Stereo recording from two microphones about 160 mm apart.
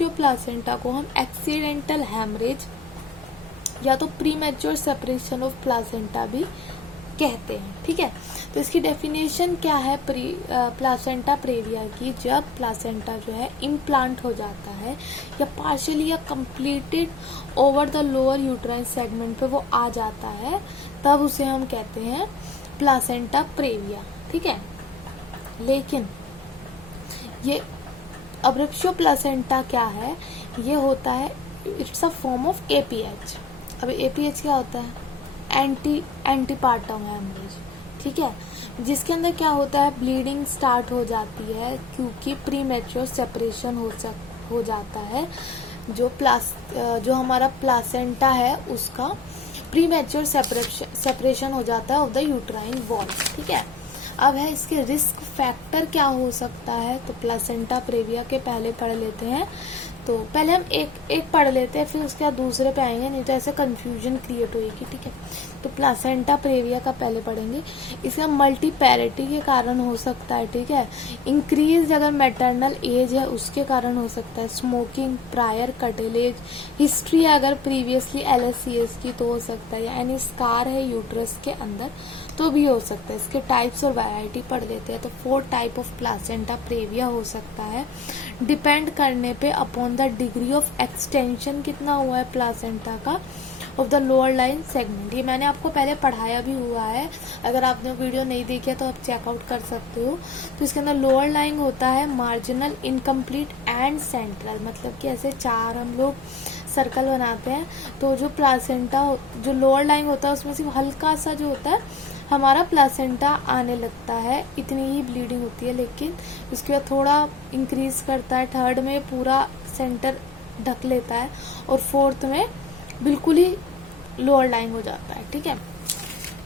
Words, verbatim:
जो प्लासेंटा को हम एक्सीडेंटल हैमरेज या तो प्रीमैच्योर सेपरेशन ऑफ प्लासेंटा भी कहते हैं, ठीक है। तो इसकी डेफिनेशन क्या है प्री प्लासेंटा प्रेविया की, जब प्लासेंटा जो है इम्प्लांट हो जाता है या पार्शियली या completed over the lower uterine segment पे वो आ जाता है, तब उसे हम कहते हैं प्लासेंटा प्रेविया, ठीक है। लेकिन ये अब्रप्शियो प्लासेंटा क्या है, ये होता है it's a form of APH. अब एपीएच क्या होता है, एंटी एंटीपार्टम हैमरेज, ठीक है, जिसके अंदर क्या होता है, ब्लीडिंग स्टार्ट हो जाती है क्योंकि प्रीमैच्योर सेपरेशन हो सक हो जाता है। जो प्लास जो हमारा प्लासेंटा है उसका प्रीमैच्योर सेपरेशन सेपरेशन हो जाता है ऑफ द यूट्राइन वॉल, ठीक है। अब है इसके रिस्क फैक्टर क्या हो सकता है, तो प्लासेंटा प्रेविया के पहले पढ़ लेते हैं। तो पहले हम एक एक पढ़ लेते हैं, फिर उसके बाद दूसरे पे आएंगे, नहीं तो ऐसे कंफ्यूजन क्रिएट होगी, ठीक है। तो प्लासेंटा प्रेविया का पहले पढ़ेंगे। इसका मल्टीपैरिटी के कारण हो सकता है, ठीक है। इंक्रीज अगर मैटरनल एज है उसके कारण हो सकता है। स्मोकिंग, प्रायर कटेलेज, हिस्ट्री अगर previously L S C S की तो हो सकता है, या एनी स्कार है यूट्रस के अंदर तो भी हो सकता है। इसके टाइप्स और वैरायटी पढ़ लेते हैं। तो four type of placenta praevia हो सकता है, डिपेंड करने पे upon the degree of extension कितना हुआ है प्लासेंटा का of the lower line segment. ये मैंने आपको पहले पढ़ाया भी हुआ है, अगर आपने वीडियो नहीं देखी तो आप चेकआउट कर सकते हो। तो इसके अंदर लोअर लाइन होता है मार्जिनल, इनकम्प्लीट एंड सेंट्रल, मतलब कि ऐसे चार हम लोग सर्कल बनाते हैं। तो जो प्लासेंटा जो लोअर लाइन होता है उसमें सिर्फ हल्का सा जो होता है हमारा प्लासेंटा आने लगता है, इतनी ही ब्लीडिंग होती है, लेकिन उसके बाद थोड़ा इंक्रीज करता है। थर्ड में पूरा सेंटर ढक लेता है और फोर्थ में बिल्कुल ही लोअर लाइन हो जाता है, ठीक है।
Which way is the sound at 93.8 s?
45° left (ahead or behind).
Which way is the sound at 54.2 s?
50° left (ahead or behind).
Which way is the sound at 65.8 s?
45° left (ahead or behind).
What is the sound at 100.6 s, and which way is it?
A woman's voice, 50° left (ahead or behind).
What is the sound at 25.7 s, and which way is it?
Speech, 35° left (ahead or behind).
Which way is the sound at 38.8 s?
35° left (ahead or behind).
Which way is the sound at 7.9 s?
40° left (ahead or behind).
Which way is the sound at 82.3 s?
35° left (ahead or behind).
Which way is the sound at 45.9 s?
40° left (ahead or behind).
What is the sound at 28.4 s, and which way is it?
Speech, 40° left (ahead or behind).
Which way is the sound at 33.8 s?
40° left (ahead or behind).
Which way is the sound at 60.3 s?
45° left (ahead or behind).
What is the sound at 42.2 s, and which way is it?
A woman's voice, 35° left (ahead or behind).